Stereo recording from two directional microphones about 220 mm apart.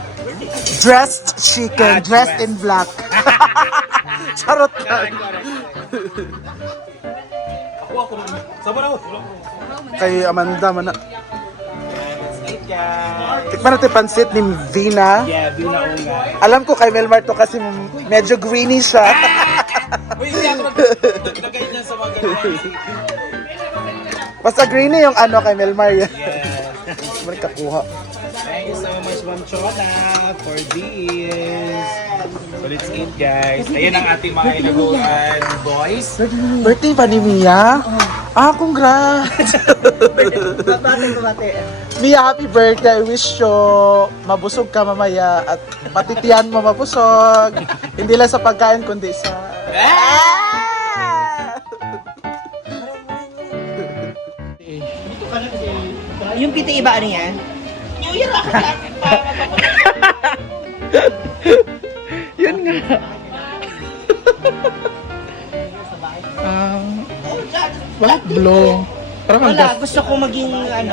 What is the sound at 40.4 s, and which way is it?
Speech, 15° left (ahead or behind).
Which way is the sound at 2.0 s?
15° left (ahead or behind).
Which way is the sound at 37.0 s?
30° left (ahead or behind).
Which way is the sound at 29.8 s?
45° left (ahead or behind).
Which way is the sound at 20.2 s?
45° left (ahead or behind).